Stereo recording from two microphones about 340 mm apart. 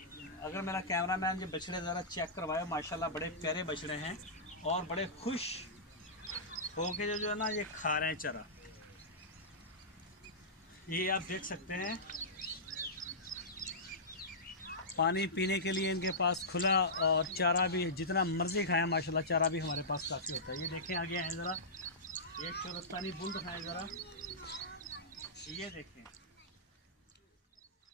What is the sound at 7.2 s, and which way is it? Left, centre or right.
Speech, left.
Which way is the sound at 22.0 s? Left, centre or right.
Right.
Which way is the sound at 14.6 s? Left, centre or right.
Left.